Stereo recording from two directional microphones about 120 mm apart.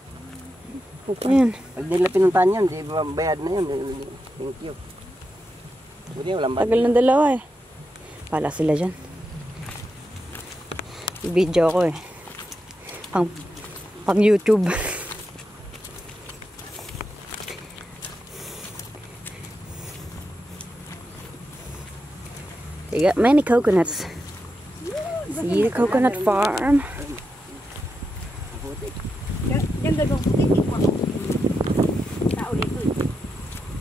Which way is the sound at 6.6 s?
15° right (ahead or behind).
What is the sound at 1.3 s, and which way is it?
Speech, 10° right (ahead or behind).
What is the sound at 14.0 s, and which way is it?
Speech, 5° right (ahead or behind).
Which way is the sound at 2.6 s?
30° right (ahead or behind).